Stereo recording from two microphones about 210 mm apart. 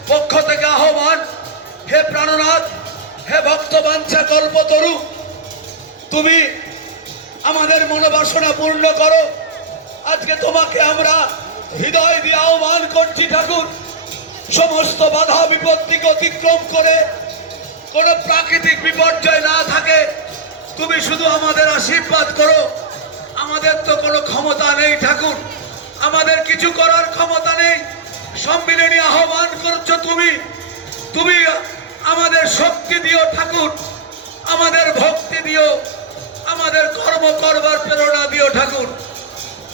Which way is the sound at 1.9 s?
55° left (ahead or behind).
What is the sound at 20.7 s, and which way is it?
A man's voice, 65° left (ahead or behind).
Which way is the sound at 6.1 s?
35° left (ahead or behind).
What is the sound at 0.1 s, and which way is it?
Music, 60° left (ahead or behind).